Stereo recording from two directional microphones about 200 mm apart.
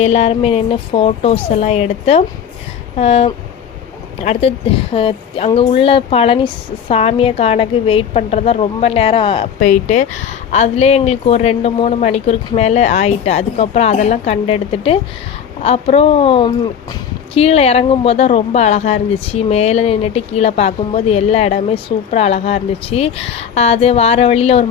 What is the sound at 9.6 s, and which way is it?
Speech, 40° left (ahead or behind).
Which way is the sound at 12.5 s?
35° left (ahead or behind).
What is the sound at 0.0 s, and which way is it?
Speech, 30° left (ahead or behind).